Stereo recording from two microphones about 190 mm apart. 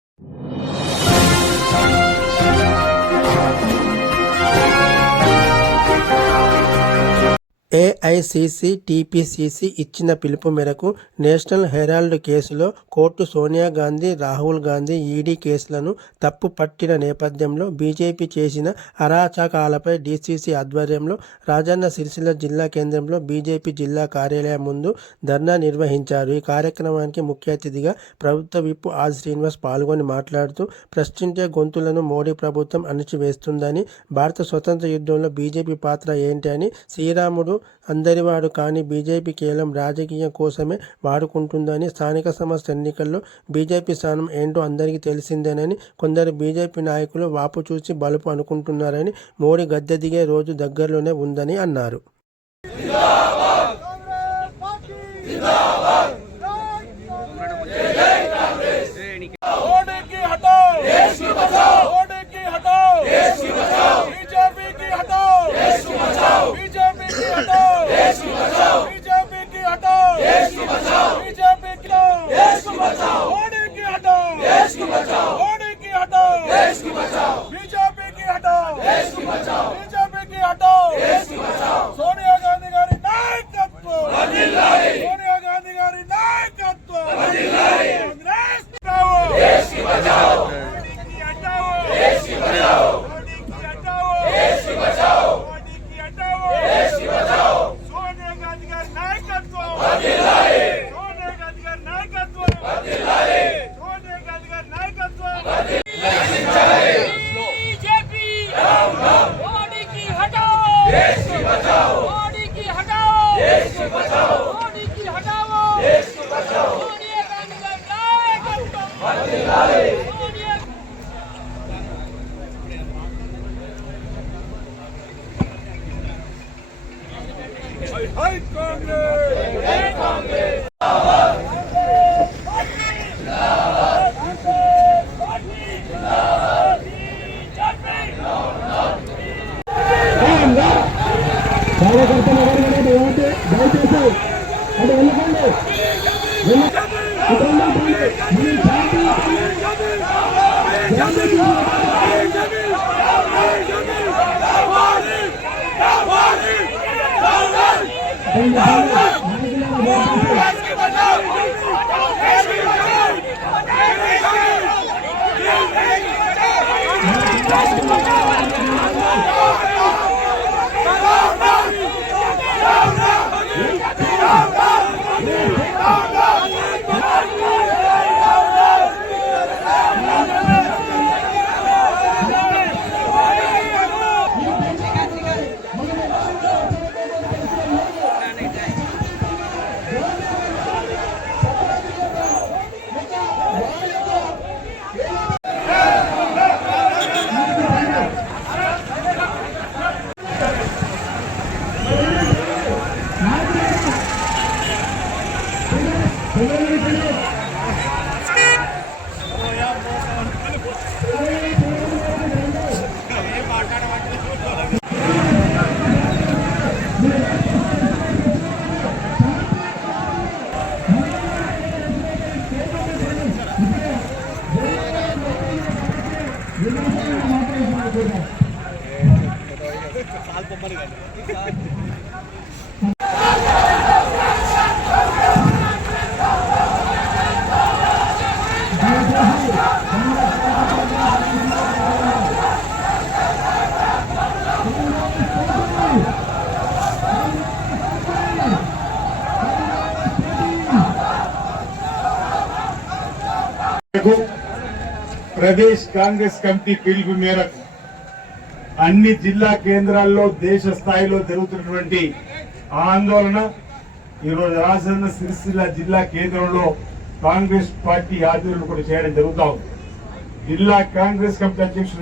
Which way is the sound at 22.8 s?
35° right (ahead or behind).